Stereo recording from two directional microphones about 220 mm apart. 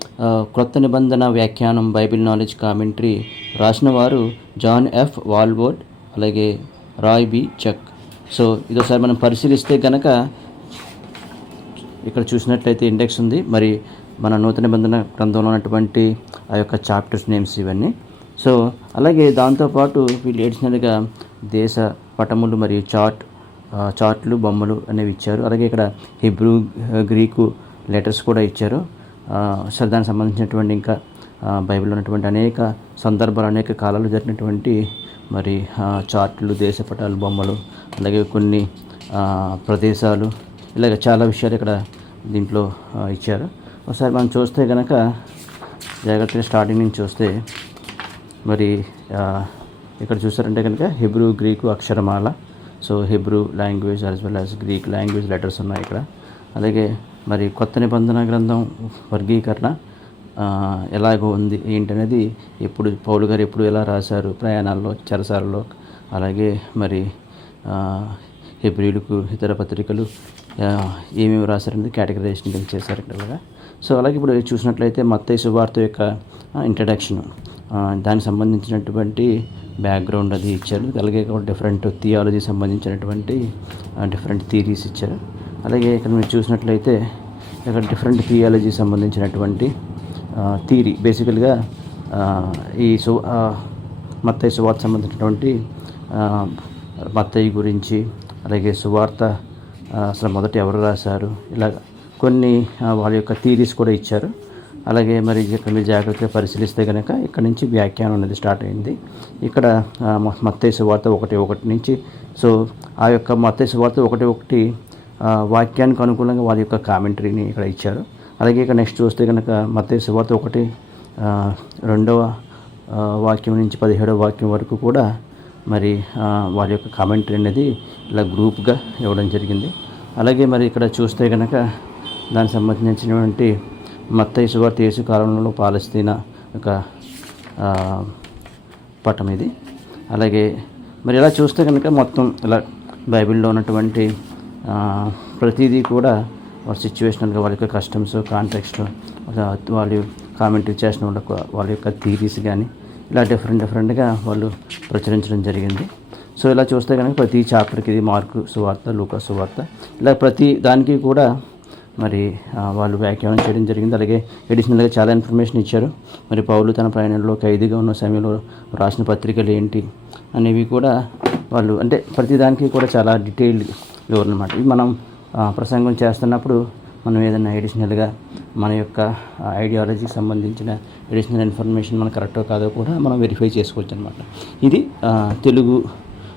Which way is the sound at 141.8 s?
15° left (ahead or behind).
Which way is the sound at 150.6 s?
10° right (ahead or behind).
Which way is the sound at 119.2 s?
10° left (ahead or behind).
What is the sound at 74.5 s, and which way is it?
Speech, 15° left (ahead or behind).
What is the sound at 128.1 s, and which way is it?
A man's voice, 15° left (ahead or behind).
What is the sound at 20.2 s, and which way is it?
Speech, 30° left (ahead or behind).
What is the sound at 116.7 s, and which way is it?
A man's voice, 15° left (ahead or behind).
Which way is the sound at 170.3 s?
25° left (ahead or behind).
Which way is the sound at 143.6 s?
Centre (ahead or behind).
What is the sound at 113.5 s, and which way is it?
Speech, 10° right (ahead or behind).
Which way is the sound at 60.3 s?
15° left (ahead or behind).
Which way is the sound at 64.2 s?
5° right (ahead or behind).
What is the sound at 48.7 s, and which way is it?
Speech, 15° left (ahead or behind).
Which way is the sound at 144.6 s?
10° left (ahead or behind).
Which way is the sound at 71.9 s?
5° right (ahead or behind).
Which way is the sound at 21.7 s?
10° left (ahead or behind).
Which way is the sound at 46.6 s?
5° left (ahead or behind).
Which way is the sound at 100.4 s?
15° left (ahead or behind).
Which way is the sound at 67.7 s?
20° left (ahead or behind).